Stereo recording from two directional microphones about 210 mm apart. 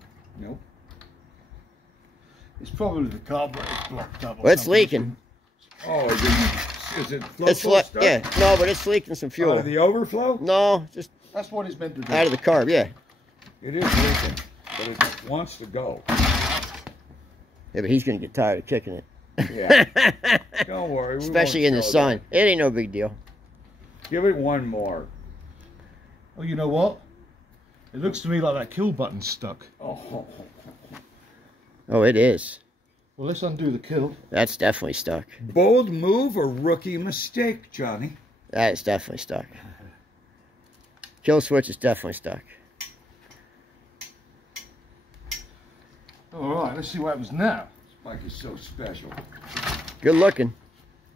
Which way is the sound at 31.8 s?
5° right (ahead or behind).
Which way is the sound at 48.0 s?
25° left (ahead or behind).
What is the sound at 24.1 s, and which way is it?
Speech, 40° left (ahead or behind).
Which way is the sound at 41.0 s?
5° right (ahead or behind).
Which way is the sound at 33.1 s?
35° right (ahead or behind).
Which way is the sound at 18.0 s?
10° right (ahead or behind).